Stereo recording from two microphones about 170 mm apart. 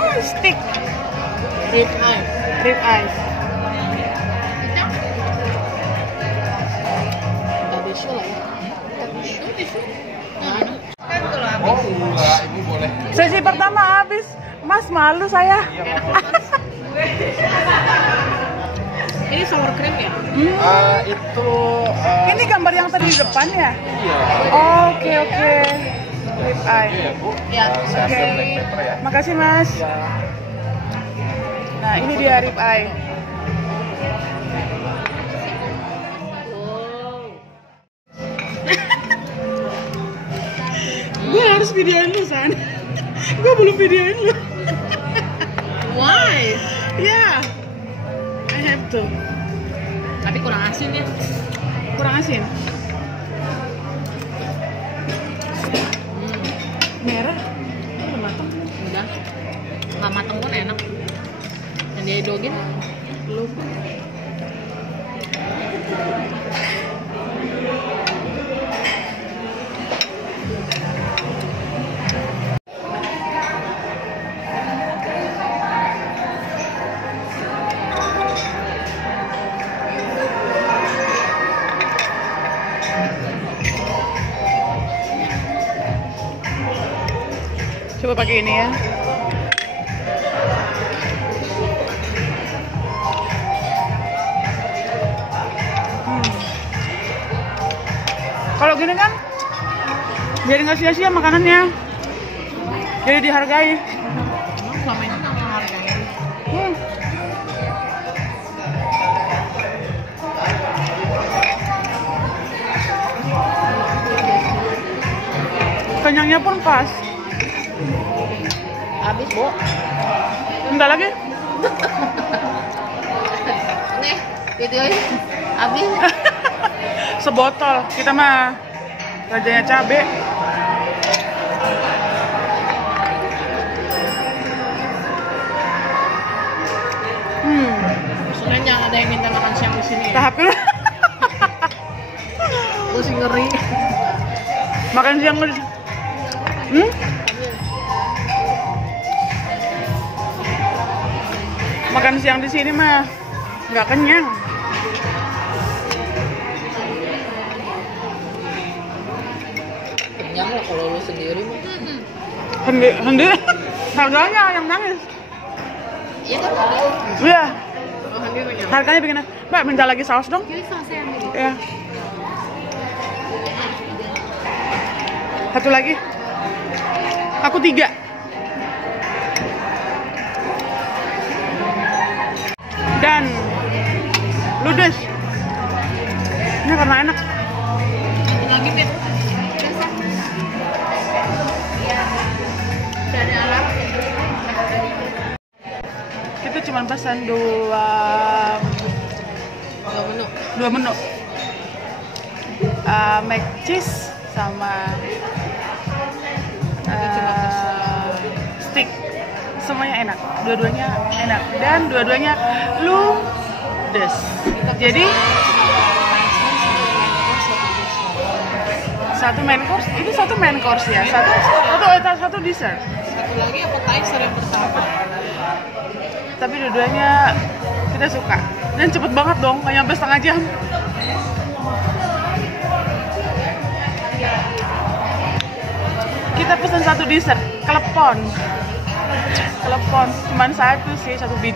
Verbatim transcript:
Stick. Rib eye. Rib eyes. Udah bisu lah ya. Udah bisu, bisu. Nah, kan kalau habis. Oh, enggak, ibu boleh. Sesi pertama habis. Mas malu saya. Ini sour cream ya? Hmm. Uh, itu. Uh, ini gambar yang tadi di depan ya? Iya. Oh, oke okay, oke. Okay. Rib eye. Iya bu. Ya. Uh, oke. Okay. Ya. Makasih mas. Ya. Nah ini dia rib eye. Wow. Gue harus videoin lu San. Gue belum videoin lu. Why? Ya. Yeah. I have to. Tapi kurang asin ya. Kurang asin. Merah, udah matang? Udah, nggak matang pun enak. Dan dia dogin belum. Coba pakai ini ya. Hmm. Kalau gini kan biar nggak sia-sia makanannya, jadi dihargai. Selama ini nggak menghargai. Hmm. Kenyangnya pun pas. Habis, Bu. Bentar lagi. Nih, videoin. Habis. Sebotol. Kita mah rajanya cabe. Hmm. Sebenarnya jangan ada yang minta makan siang di sini ya. Tahap dulu. Gue sih ngeri. Makan siang di sini. Hmm? Makan siang di sini mah nggak kenyang. Kenyang lah kalau lu sendiri mah. Sendiri, sendiri. Harganya yang nangis. Iya kan? Iya. Harganya bikin. Mbak minta lagi saus dong. Ini sausnya yang ini. Ya. Satu lagi. Aku tiga. Dan ludes. Ini karena enak. Lagi Pit. Dari alam. Kita cuma pesan dua dua menu. Dua menu. Uh, mac cheese sama uh, stick. Semuanya enak, dua-duanya enak dan dua-duanya ludes. Jadi satu main course, itu satu main course ya, satu satu satu dessert. Satu lagi appetizer yang pertama. Tapi dua-duanya kita suka dan cepet banget dong, nggak nyampe setengah jam. Kita pesan satu dessert, klepon. Telepon cuman satu sih, satu biji.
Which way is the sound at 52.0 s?
40° left (ahead or behind).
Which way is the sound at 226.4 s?
5° right (ahead or behind).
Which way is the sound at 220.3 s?
Centre (ahead or behind).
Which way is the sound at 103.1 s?
10° left (ahead or behind).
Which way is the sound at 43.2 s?
45° left (ahead or behind).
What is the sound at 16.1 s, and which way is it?
Hubbub, 10° right (ahead or behind).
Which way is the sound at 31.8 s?
20° right (ahead or behind).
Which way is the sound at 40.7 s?
40° left (ahead or behind).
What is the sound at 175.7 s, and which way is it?
Speech, 5° left (ahead or behind).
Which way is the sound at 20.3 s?
25° right (ahead or behind).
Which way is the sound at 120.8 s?
5° left (ahead or behind).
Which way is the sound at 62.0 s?
90° right.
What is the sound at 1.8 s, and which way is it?
Speech, 30° right (ahead or behind).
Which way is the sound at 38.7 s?
50° left (ahead or behind).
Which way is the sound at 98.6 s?
10° left (ahead or behind).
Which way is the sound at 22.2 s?
15° right (ahead or behind).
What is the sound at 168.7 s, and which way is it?
A man's voice, 15° left (ahead or behind).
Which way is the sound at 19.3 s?
55° left (ahead or behind).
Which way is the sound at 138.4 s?
35° left (ahead or behind).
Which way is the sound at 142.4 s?
20° left (ahead or behind).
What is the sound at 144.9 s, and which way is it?
Speech, 10° left (ahead or behind).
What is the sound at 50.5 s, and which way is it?
Music, 75° right (ahead or behind).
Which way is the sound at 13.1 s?
10° right (ahead or behind).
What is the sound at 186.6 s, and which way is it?
Speech, 10° left (ahead or behind).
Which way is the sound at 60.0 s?
85° right.